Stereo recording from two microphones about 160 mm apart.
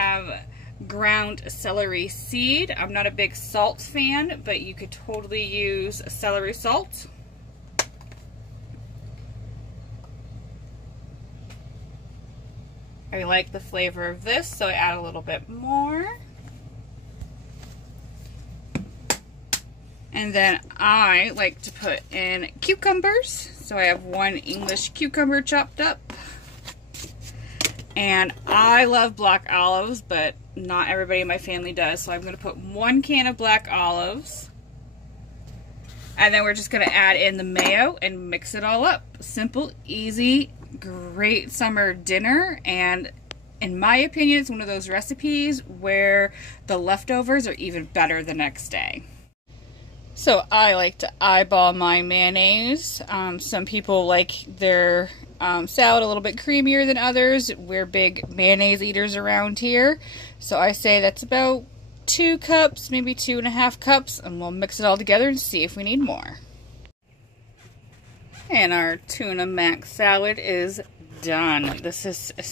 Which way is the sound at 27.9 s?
60° left (ahead or behind).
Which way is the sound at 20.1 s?
55° left (ahead or behind).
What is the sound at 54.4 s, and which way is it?
Speech, 35° left (ahead or behind).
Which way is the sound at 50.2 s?
30° left (ahead or behind).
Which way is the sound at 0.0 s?
65° left (ahead or behind).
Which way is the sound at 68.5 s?
20° left (ahead or behind).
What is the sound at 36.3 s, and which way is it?
Speech, 90° left.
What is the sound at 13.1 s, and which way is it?
Speech, 65° left (ahead or behind).